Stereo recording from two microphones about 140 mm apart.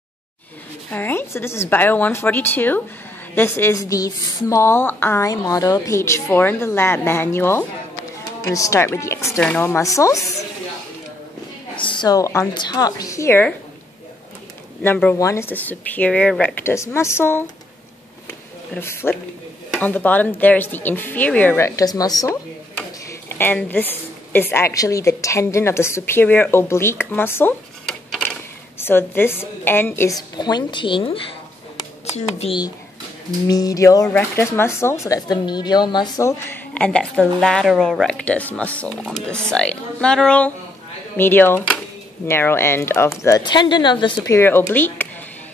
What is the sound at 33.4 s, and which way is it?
Speech, 25° left (ahead or behind).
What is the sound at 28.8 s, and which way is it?
A woman's voice, 15° left (ahead or behind).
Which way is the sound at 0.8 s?
15° left (ahead or behind).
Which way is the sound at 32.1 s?
50° left (ahead or behind).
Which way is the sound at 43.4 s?
30° left (ahead or behind).